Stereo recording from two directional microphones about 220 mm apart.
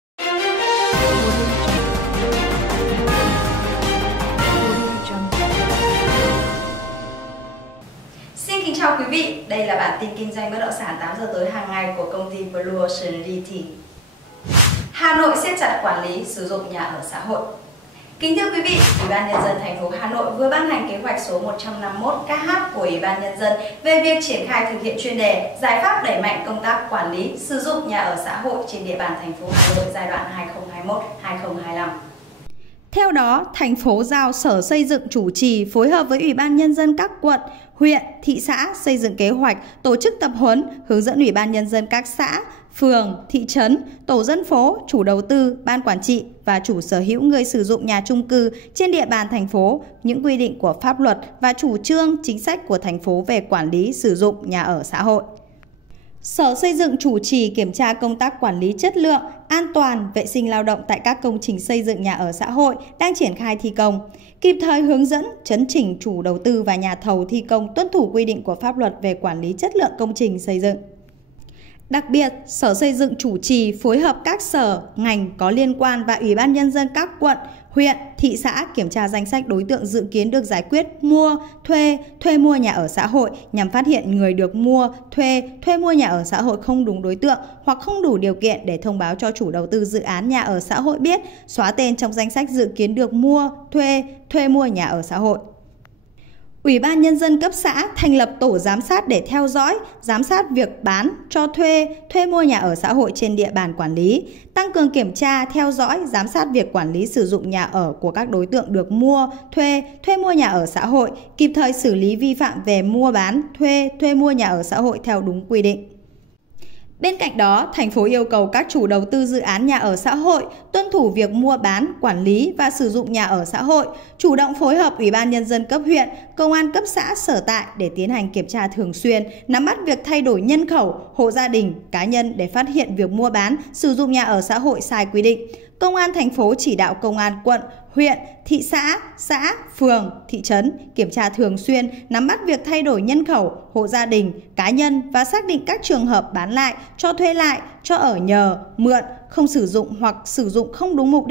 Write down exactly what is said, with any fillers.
Xin kính chào quý vị, đây là bản tin kinh doanh bất động sản tám giờ tối hàng ngày của công ty Blue Ocean Realty. Hà Nội siết chặt quản lý sử dụng nhà ở xã hội. Kính thưa quý vị, Ủy ban Nhân dân thành phố Hà Nội vừa ban hành kế hoạch số một trăm năm mươi mốt K H của Ủy ban Nhân dân về việc triển khai thực hiện chuyên đề giải pháp đẩy mạnh công tác quản lý sử dụng nhà ở xã hội trên địa bàn thành phố Hà Nội giai đoạn hai nghìn không trăm hai mươi mốt đến hai nghìn không trăm hai mươi lăm. Theo đó, thành phố giao Sở Xây dựng chủ trì phối hợp với Ủy ban Nhân dân các quận, huyện, thị xã xây dựng kế hoạch, tổ chức tập huấn, hướng dẫn Ủy ban Nhân dân các xã, phường, thị trấn, tổ dân phố, chủ đầu tư, ban quản trị và chủ sở hữu người sử dụng nhà chung cư trên địa bàn thành phố những quy định của pháp luật và chủ trương, chính sách của thành phố về quản lý sử dụng nhà ở xã hội. Sở Xây dựng chủ trì kiểm tra công tác quản lý chất lượng, an toàn, vệ sinh lao động tại các công trình xây dựng nhà ở xã hội đang triển khai thi công, kịp thời hướng dẫn, chấn chỉnh chủ đầu tư và nhà thầu thi công tuân thủ quy định của pháp luật về quản lý chất lượng công trình xây dựng. Đặc biệt, Sở Xây dựng chủ trì phối hợp các sở, ngành có liên quan và Ủy ban Nhân dân các quận, huyện, thị xã kiểm tra danh sách đối tượng dự kiến được giải quyết mua, thuê, thuê mua nhà ở xã hội nhằm phát hiện người được mua, thuê, thuê mua nhà ở xã hội không đúng đối tượng hoặc không đủ điều kiện để thông báo cho chủ đầu tư dự án nhà ở xã hội biết, xóa tên trong danh sách dự kiến được mua, thuê, thuê mua nhà ở xã hội. Ủy ban Nhân dân cấp xã thành lập tổ giám sát để theo dõi, giám sát việc bán, cho thuê, thuê mua nhà ở xã hội trên địa bàn quản lý, tăng cường kiểm tra, theo dõi, giám sát việc quản lý sử dụng nhà ở của các đối tượng được mua, thuê, thuê mua nhà ở xã hội, kịp thời xử lý vi phạm về mua bán, thuê, thuê mua nhà ở xã hội theo đúng quy định. Bên cạnh đó, thành phố yêu cầu các chủ đầu tư dự án nhà ở xã hội tuân thủ việc mua bán, quản lý và sử dụng nhà ở xã hội, chủ động phối hợp Ủy ban Nhân dân cấp huyện, công an cấp xã sở tại để tiến hành kiểm tra thường xuyên, nắm bắt việc thay đổi nhân khẩu, hộ gia đình, cá nhân để phát hiện việc mua bán, sử dụng nhà ở xã hội sai quy định. Công an thành phố chỉ đạo công an quận, huyện, thị xã, xã, phường, thị trấn kiểm tra thường xuyên, nắm bắt việc thay đổi nhân khẩu, hộ gia đình, cá nhân và xác định các trường hợp bán lại, cho thuê lại, cho ở nhờ, mượn, không sử dụng hoặc sử dụng không đúng mục đích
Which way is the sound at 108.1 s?
40° right (ahead or behind).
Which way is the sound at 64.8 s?
35° right (ahead or behind).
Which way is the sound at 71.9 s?
35° right (ahead or behind).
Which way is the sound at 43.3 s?
40° right (ahead or behind).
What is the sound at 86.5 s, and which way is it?
A woman's voice, 40° right (ahead or behind).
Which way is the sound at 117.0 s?
35° right (ahead or behind).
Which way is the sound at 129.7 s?
35° right (ahead or behind).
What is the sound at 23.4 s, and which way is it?
A woman's voice, centre (ahead or behind).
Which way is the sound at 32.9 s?
40° right (ahead or behind).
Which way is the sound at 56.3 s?
30° right (ahead or behind).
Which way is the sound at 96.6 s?
35° right (ahead or behind).